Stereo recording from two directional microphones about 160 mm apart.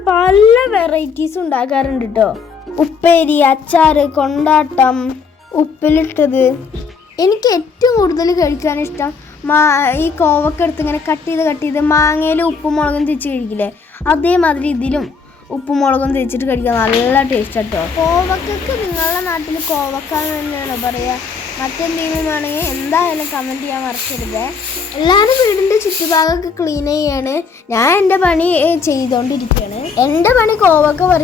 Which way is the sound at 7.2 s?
25° left (ahead or behind).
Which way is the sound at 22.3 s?
15° left (ahead or behind).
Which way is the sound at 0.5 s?
5° left (ahead or behind).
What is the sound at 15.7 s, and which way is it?
A woman's voice, 5° left (ahead or behind).